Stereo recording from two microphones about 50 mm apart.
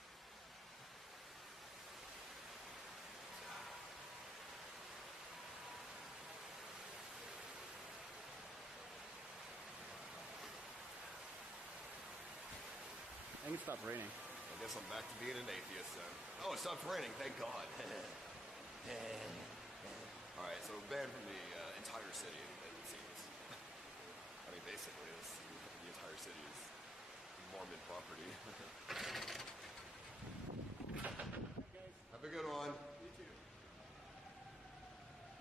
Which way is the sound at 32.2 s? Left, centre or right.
Centre.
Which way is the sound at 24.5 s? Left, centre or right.
Centre.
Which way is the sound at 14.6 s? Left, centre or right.
Centre.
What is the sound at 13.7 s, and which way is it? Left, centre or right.
Speech, right.